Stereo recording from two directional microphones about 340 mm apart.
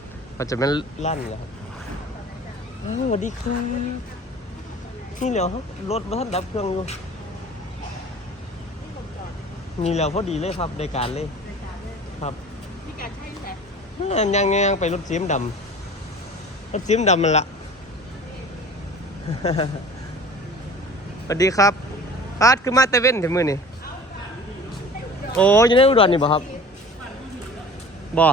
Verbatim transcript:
เขาจะไม่ลั่นเหรอครับสวัสดีครับนี่แล้วรถบ้านดับเครื่องอยู่นี่แล้วพอดีเลยครับในการเลยครับที่การใช่ไหมยังยังไปรถสีดำรถสีดำมันละสวัสดีครับพาดขึ้นมาเตเว่นถึงมือนี่โอ้ยอยู่ในอุดรนี่บ่ครับบ่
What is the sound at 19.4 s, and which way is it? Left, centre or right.
Speech, centre.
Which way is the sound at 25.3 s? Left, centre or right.
Centre.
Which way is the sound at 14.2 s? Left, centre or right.
Centre.